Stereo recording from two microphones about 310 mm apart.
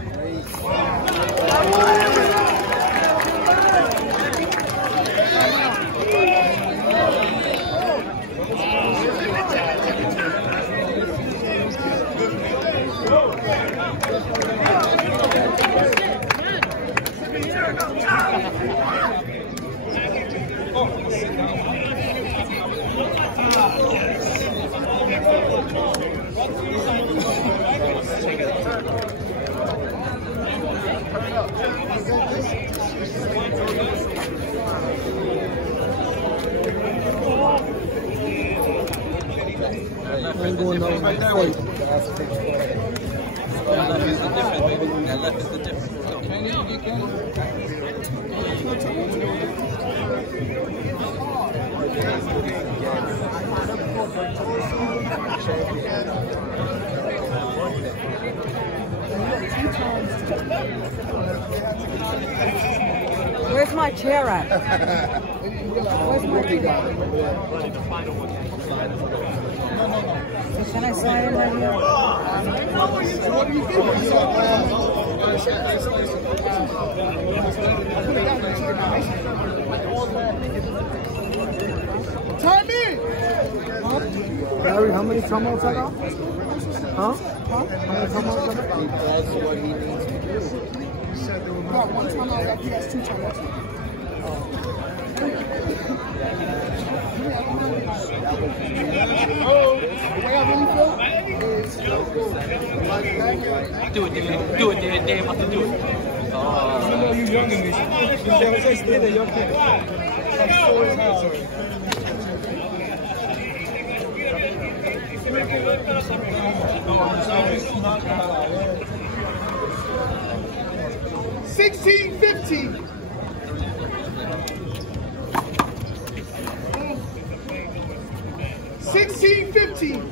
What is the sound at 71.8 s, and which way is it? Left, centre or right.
Speech, centre.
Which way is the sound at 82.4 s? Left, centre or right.
Right.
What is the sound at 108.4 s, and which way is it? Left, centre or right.
Speech, left.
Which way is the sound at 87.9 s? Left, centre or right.
Centre.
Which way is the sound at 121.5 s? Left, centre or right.
Left.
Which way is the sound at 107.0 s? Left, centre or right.
Left.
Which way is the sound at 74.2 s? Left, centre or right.
Centre.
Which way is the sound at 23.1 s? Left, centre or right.
Left.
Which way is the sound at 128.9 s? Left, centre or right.
Left.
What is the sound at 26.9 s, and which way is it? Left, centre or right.
Speech, centre.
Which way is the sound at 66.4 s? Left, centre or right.
Right.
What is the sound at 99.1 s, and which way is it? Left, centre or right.
Speech, left.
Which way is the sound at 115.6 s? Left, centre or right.
Left.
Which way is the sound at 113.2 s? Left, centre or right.
Left.